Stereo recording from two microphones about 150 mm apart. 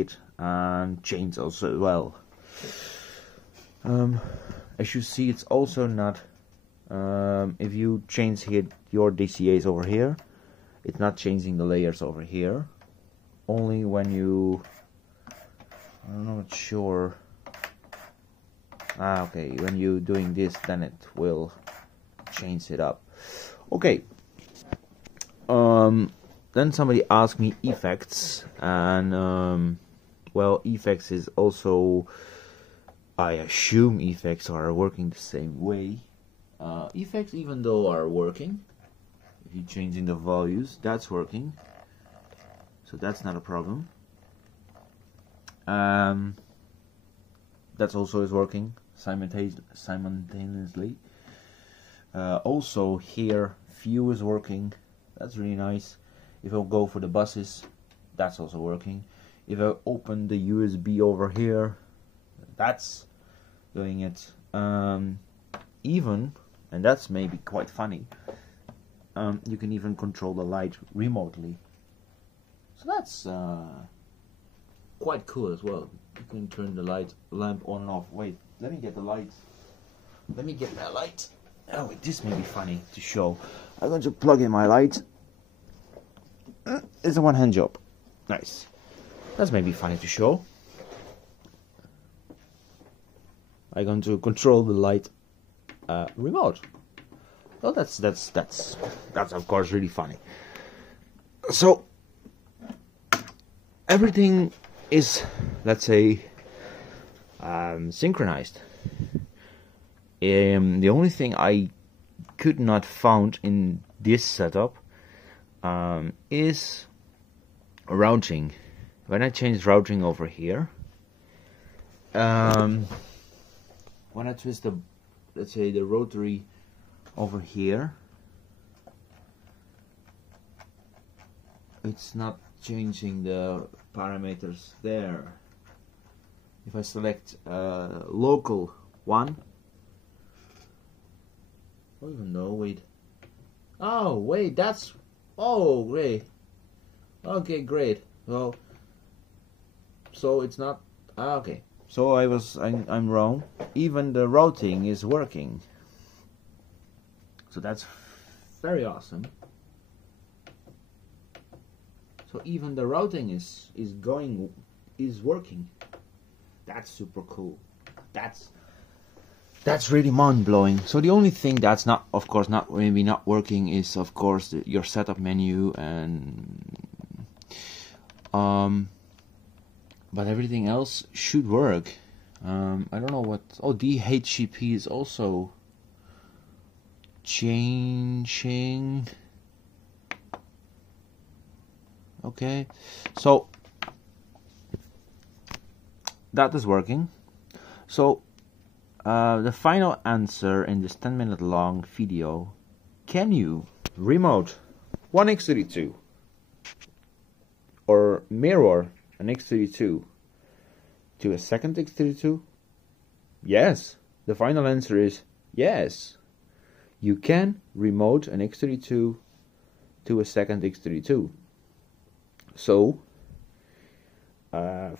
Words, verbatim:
and chainsaws as well. Um, as you see, it's also not, um, if you change here your D C As over here, it's not changing the layers over here. Only when you, I'm not sure, ah okay, when you're doing this, then it will change it up. Okay, um, then somebody asked me effects, and um, well, effects is also, I assume effects are working the same way. Uh, effects, even though are working, if you're changing the values, that's working, so that's not a problem. Um, that's also is working simultaneously. Uh, also here, view is working, that's really nice. If I go for the buses, that's also working. If I open the U S B over here, that's doing it. Um, even, and that's maybe quite funny, um, you can even control the light remotely. So that's uh, quite cool as well. You can turn the light lamp on and off. Wait, let me get the light. Let me get that light. Oh, wait, this may be funny to show. I'm going to plug in my light. Uh, it's a one-hand job. Nice. That's maybe funny to show. I'm going to control the light uh, remote. Well, that's that's that's that's of course really funny. So everything is, let's say, um, synchronized. Um, the only thing I could not found in this setup um, is routing. When I change routing over here, um, when I twist the, let's say, the rotary over here, it's not changing the parameters there. If I select uh, local one, I don't even know, wait. Oh, wait, that's, oh, great. Okay, great. Well, so it's not, ah, okay. So I was, I, I'm wrong. Even the routing is working. So that's very awesome. So even the routing is, is going, is working. That's super cool. That's, That's really mind-blowing. So the only thing that's not, of course, not maybe not working is, of course, the, your setup menu, and um, but everything else should work. Um, I don't know what. Oh, D H C P is also changing. Okay, so that is working. So. Uh, the final answer in this ten minute long video: can you remote one X thirty-two or mirror an X thirty-two to a second X thirty-two? Yes. The final answer is yes. You can remote an X thirty-two to a second X thirty-two. So, uh,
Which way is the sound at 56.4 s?
25° left (ahead or behind).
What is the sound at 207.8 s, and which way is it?
Speech, 5° left (ahead or behind).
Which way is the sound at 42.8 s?
30° left (ahead or behind).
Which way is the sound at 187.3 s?
Centre (ahead or behind).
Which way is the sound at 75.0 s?
40° left (ahead or behind).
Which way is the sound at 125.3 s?
40° left (ahead or behind).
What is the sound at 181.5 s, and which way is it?
Speech, centre (ahead or behind).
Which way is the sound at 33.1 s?
35° left (ahead or behind).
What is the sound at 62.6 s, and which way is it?
Speech, 35° left (ahead or behind).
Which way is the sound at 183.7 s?
Centre (ahead or behind).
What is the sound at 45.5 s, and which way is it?
Speech, 30° left (ahead or behind).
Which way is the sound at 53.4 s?
20° left (ahead or behind).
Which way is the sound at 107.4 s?
15° right (ahead or behind).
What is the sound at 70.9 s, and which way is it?
Speech, 25° left (ahead or behind).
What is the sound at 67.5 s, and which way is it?
Speech, 5° left (ahead or behind).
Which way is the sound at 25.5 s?
20° left (ahead or behind).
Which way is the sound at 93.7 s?
40° left (ahead or behind).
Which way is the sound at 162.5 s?
40° left (ahead or behind).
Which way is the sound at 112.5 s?
15° right (ahead or behind).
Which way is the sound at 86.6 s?
20° left (ahead or behind).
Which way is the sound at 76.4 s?
40° left (ahead or behind).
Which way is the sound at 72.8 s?
25° left (ahead or behind).